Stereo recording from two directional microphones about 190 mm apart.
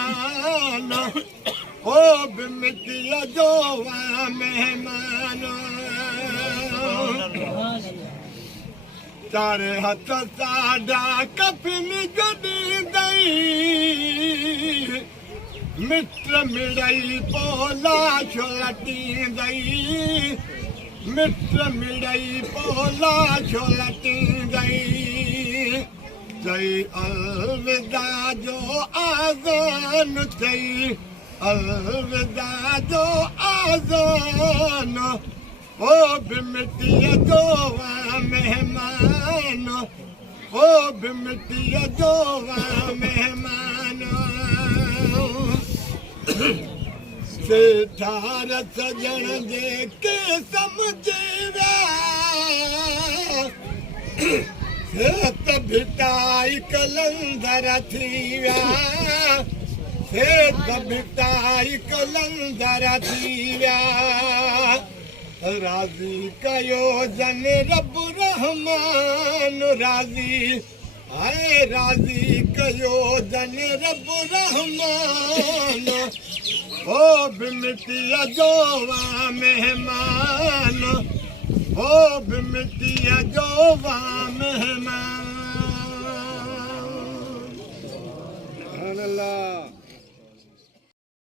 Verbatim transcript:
ओ बिमितिया जो मेहमान चार हथ साडा कफिन गडी दई मित्र मिड़ई पोला छोलटी दई मित्र मिड़ई पोला छोलटी दई जय अलविदा जो आज़ान थई अलविदा जो आज़ान ओ बिमितिया जो मेहमान ओ बिमितिया जो मेहमान सेठार सजण जे के समझे सेत भिटाई कलंदर थी व्या सेत भिटाई कलंदर थी व्या राज़ी कयो जन रब रहमान राज़ी हाय राज़ी कयो जन रब रहमान ओ बिमितिया जो मेहमान ओ बिमितिया जो मेहमान।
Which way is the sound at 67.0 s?
40° right (ahead or behind).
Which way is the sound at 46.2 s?
25° right (ahead or behind).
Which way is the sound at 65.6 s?
65° right (ahead or behind).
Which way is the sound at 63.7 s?
65° right (ahead or behind).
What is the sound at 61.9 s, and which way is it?
Speech, 65° right (ahead or behind).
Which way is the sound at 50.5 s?
45° right (ahead or behind).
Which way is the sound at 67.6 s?
65° right (ahead or behind).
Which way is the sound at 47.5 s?
30° right (ahead or behind).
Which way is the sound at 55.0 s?
55° right (ahead or behind).